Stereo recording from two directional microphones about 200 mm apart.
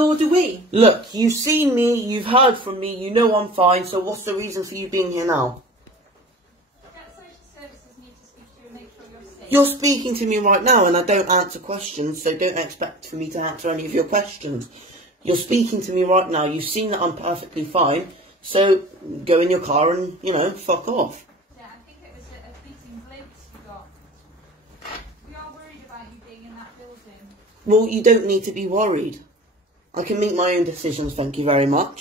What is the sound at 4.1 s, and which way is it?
Speech, 10° right (ahead or behind).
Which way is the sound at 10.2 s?
35° right (ahead or behind).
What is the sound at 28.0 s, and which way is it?
Speech, 45° right (ahead or behind).